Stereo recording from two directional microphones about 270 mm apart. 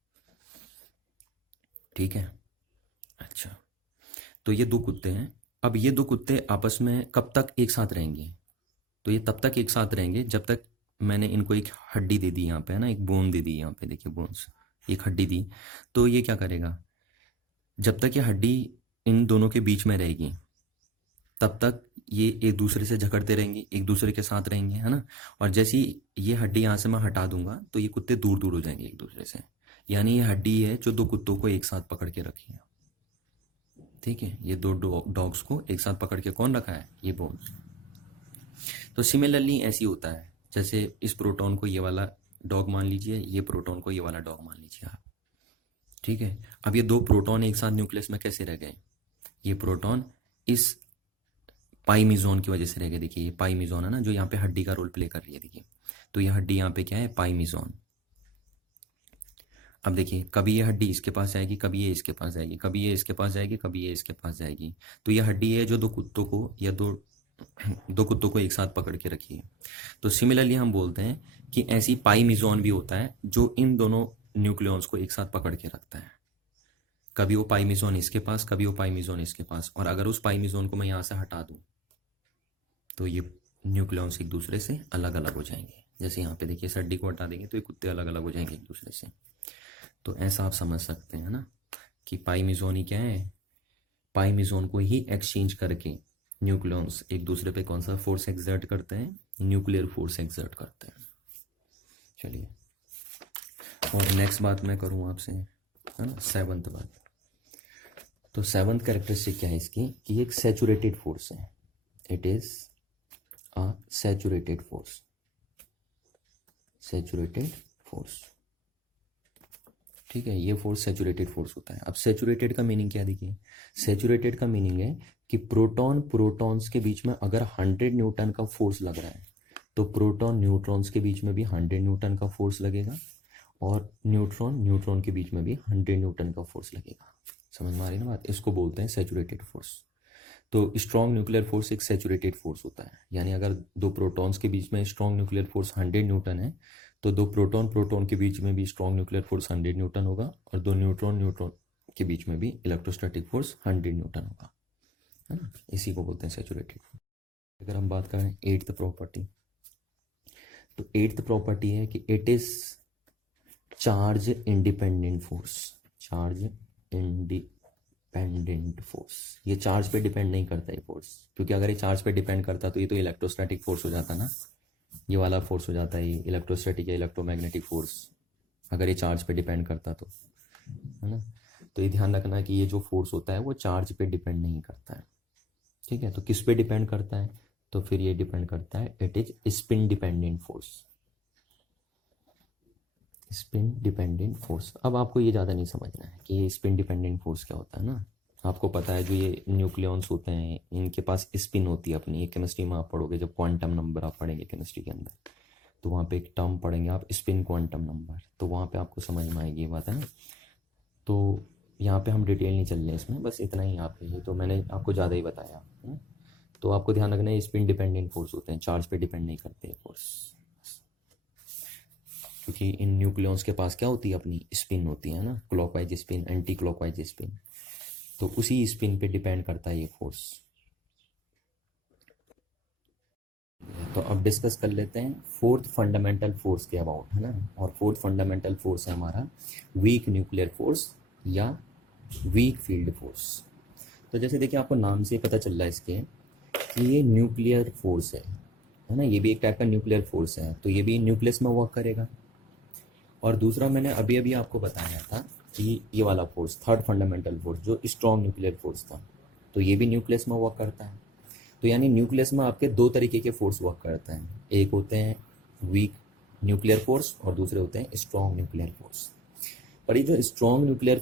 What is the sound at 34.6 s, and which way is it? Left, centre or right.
Speech, right.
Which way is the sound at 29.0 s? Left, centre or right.
Right.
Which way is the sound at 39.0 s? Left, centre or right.
Right.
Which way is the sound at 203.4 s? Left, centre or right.
Centre.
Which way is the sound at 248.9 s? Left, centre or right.
Centre.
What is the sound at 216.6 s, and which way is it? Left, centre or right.
Speech, centre.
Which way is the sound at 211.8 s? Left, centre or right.
Centre.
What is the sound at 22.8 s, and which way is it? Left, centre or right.
Speech, right.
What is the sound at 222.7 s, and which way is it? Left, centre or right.
Speech, right.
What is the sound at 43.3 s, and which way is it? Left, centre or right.
Speech, right.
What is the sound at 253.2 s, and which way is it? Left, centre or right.
Speech, right.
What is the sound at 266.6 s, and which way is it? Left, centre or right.
Speech, right.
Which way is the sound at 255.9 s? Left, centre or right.
Centre.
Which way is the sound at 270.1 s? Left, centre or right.
Right.